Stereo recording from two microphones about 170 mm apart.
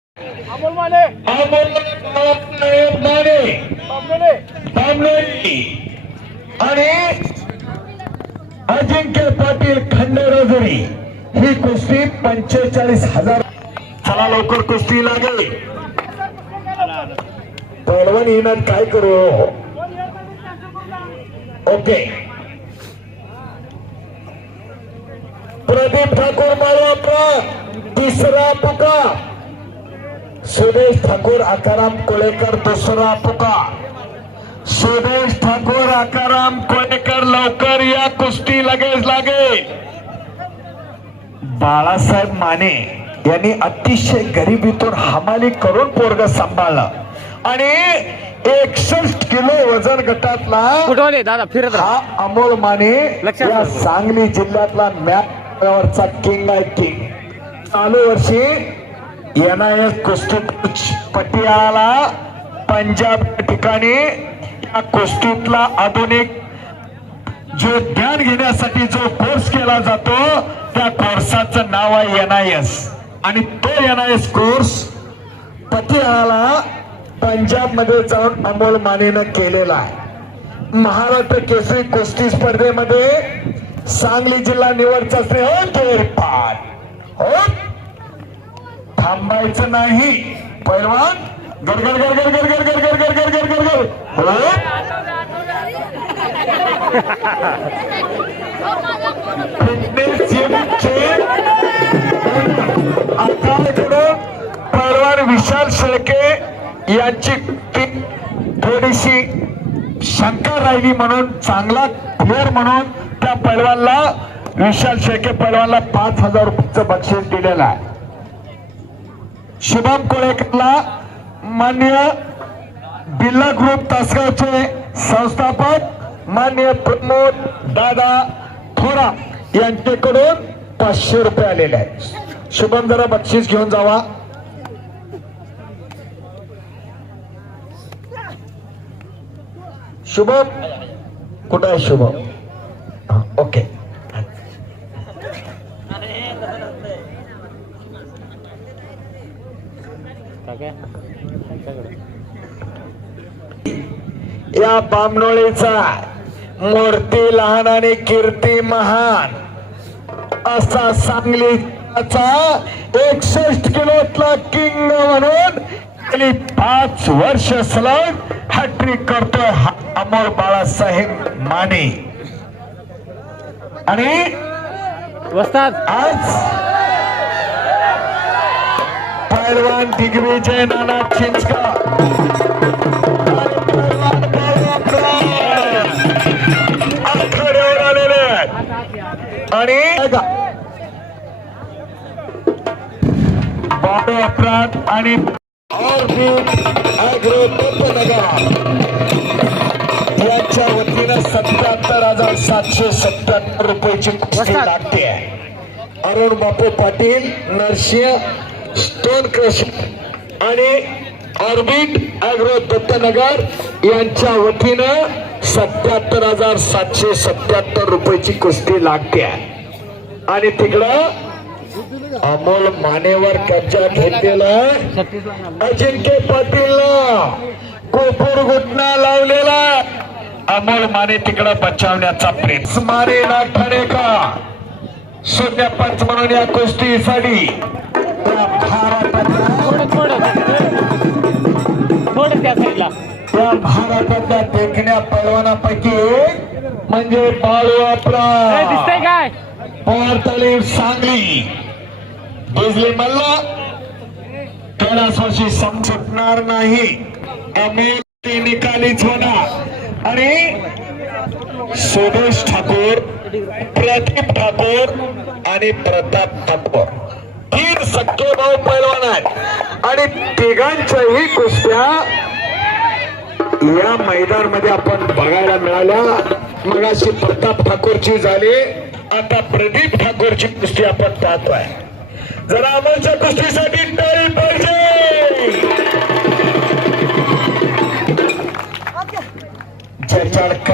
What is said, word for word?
अमोल माने अमोल माने बामनोले बामनोली आणि अजिंक्य पाटील खंडेराजुरी ही कुस्ती पंचेचाळीस हजार. चला लवकर कुस्ती लागेल. पहलवान येणार काय करू. ओके प्रदीप ठाकूर मालवापरा तिसरा पुका. सुदेश ठाकूर आकाराम कोळेकर दुसरा पुका. सुदेश ठाकूर आकाराम कोळेकर लवकर या कुस्ती लगेच लागेल. बाळासाहेब माने यांनी अतिशय गरिबीतून हमाली करून पोरग सांभाळलं आणि एकसष्ट किलो वजन गटातला दादा फिरत हा अमोल माने या सांगली जिल्ह्यातला मॅचवरचा किंग आहे. किंग चालू वर्षी एनआयएस कुस्ती पटियाला पंजाब ठिकाणी या कुस्तीतला आधुनिक जो ज्ञान घेण्यासाठी जो कोर्स केला जातो त्या कोर्साचं नाव आहे एनआयएस आणि तो एनआयएस कोर्स पटियाला पंजाब मध्ये जाऊन अमोल मानेनं केलेला आहे. महाराष्ट्र केसरी कुस्ती स्पर्धेमध्ये सांगली जिल्हा निवड चाचणी हो थांबायचं नाही. पैलवान गरगर गरगर गरगर गरगर गरगर गरगर गरगर हो फिटनेस जिमचे आपल्याकडून पैलवान विशाल शेळके यांची थोडीशी शंका राहिली म्हणून चांगला प्लेअर म्हणून त्या पैलवानला विशाल शेळके पैलवानला पाच हजार रुपयाचं बक्षीस दिलेलं आहे. शुभम कोळेकरला मान्य बिर्ला ग्रुप तासगावचे संस्थापक मान्य प्रमोद दादा थोरा यांच्याकडून पाचशे रुपये आलेले आहेत. शुभम जरा बक्षीस घेऊन जावा. शुभम कुठं आहे शुभम. ओके या बामनोळीचा मूर्ती लहान आणि कीर्ती महान असा सांगलीचा एकसष्ट किलोतला किंग म्हणून गेली पाच वर्ष सलग हॅट्रिक करतोय हा अमोल बाळासाहेब माने. आणि आज पैलवान दिग्विजय नाना चिंचकर आखाड्यावर आलेले आहेत आणि बाबू अपराध आणि यांच्या वतीनं सत्याहत्तर हजार सातशे सत्याहत्तर रुपयाची कुस्ती लागते. अरुण बापू पाटील नरसिंह स्टोन क्रशर आणि ऑर्बिट अॅग्रो दत्तनगर यांच्या वतीनं सत्याहत्तर हजार सातशे सत्याहत्तर रुपयाची कुस्ती लागते. आणि तिकडं अमोल मानेवर कब्जा घेतलेला अजिंक्य पाटीलला कोपूर घुटना लावलेला अमोल माने तिकडं बचावण्याचा प्रयत्न. मारे नागठाणे का शून्य पंच म्हणून या कुस्तीसाठी त्या भारतातल्या देखण्या पैलवानापैकी म्हणजे बाळू अपरा पोरतळी सांगली बिजली मल्ला तेरास वर्षी संपणार नाही. आम्ही निकालीच होणार. आणि सुदेश ठाकूर प्रदीप ठाकूर आणि प्रताप ठाकूर तीन सख्खे भाऊ पैलवान आहेत आणि तिघांच्याही कुस्त्या या मैदान मध्ये आपण बघायला मिळाल्या. मगाशी प्रताप ठाकूरची झाली, आता प्रदीप ठाकूरची कुस्ती आपण पाहतोय. जरा अमोलच्या कुस्तीसाठी टाळी पाहिजे.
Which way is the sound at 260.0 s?
60° right (ahead or behind).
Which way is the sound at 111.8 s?
15° left (ahead or behind).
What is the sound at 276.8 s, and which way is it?
Speech, 15° left (ahead or behind).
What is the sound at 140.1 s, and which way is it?
A man's voice, 25° left (ahead or behind).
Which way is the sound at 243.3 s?
15° right (ahead or behind).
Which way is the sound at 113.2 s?
Centre (ahead or behind).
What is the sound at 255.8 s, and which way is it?
A man's voice, 90° right.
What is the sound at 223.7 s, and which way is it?
Speech, 30° left (ahead or behind).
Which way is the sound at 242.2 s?
35° right (ahead or behind).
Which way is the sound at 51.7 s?
20° left (ahead or behind).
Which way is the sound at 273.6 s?
15° left (ahead or behind).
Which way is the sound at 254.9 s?
35° right (ahead or behind).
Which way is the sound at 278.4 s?
25° left (ahead or behind).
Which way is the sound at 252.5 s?
40° right (ahead or behind).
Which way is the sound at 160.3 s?
20° left (ahead or behind).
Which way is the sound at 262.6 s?
90° right.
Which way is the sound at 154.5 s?
20° left (ahead or behind).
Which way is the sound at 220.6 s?
25° left (ahead or behind).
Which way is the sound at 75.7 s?
20° left (ahead or behind).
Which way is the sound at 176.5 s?
20° left (ahead or behind).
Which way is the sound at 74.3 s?
25° left (ahead or behind).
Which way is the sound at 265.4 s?
90° right.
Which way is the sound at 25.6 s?
25° left (ahead or behind).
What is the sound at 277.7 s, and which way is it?
Music, 40° left (ahead or behind).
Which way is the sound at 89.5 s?
25° left (ahead or behind).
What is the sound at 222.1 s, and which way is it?
A man's voice, 45° left (ahead or behind).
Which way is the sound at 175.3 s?
Centre (ahead or behind).